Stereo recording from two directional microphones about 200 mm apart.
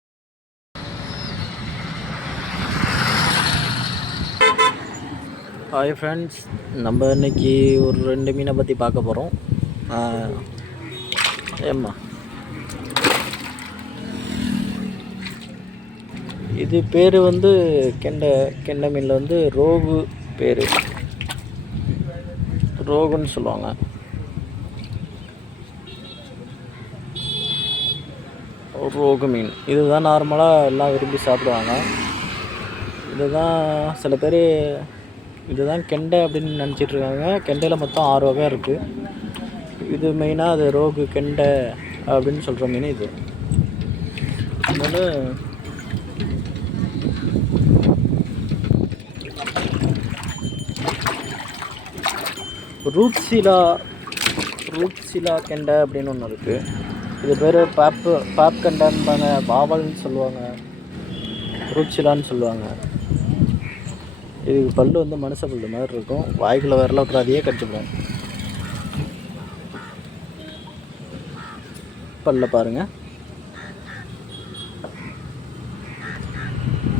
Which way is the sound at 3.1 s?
25° left (ahead or behind).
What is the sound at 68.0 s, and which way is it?
Vehicle, 50° right (ahead or behind).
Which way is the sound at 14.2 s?
65° right (ahead or behind).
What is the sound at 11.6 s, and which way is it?
Speech, centre (ahead or behind).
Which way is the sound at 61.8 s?
5° right (ahead or behind).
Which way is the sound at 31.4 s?
50° right (ahead or behind).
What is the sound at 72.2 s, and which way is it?
Speech, centre (ahead or behind).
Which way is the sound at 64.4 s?
10° right (ahead or behind).